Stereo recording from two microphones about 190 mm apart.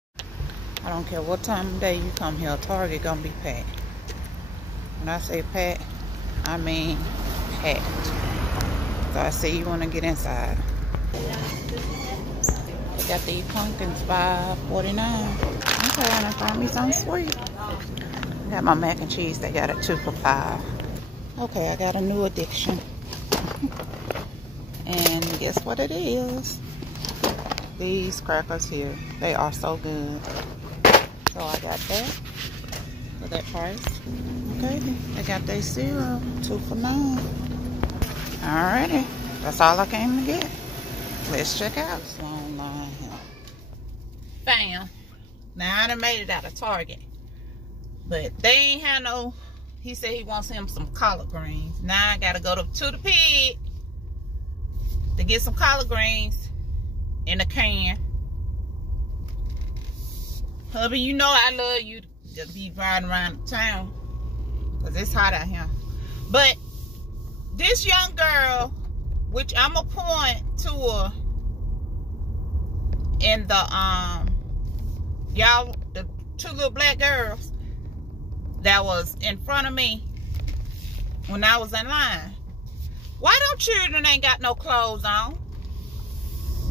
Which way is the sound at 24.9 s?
25° right (ahead or behind).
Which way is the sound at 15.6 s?
5° right (ahead or behind).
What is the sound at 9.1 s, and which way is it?
Speech, centre (ahead or behind).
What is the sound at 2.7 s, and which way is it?
A woman's voice, 20° right (ahead or behind).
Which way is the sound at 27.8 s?
20° right (ahead or behind).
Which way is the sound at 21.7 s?
35° right (ahead or behind).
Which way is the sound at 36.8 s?
30° right (ahead or behind).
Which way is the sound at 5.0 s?
5° right (ahead or behind).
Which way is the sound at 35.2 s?
5° left (ahead or behind).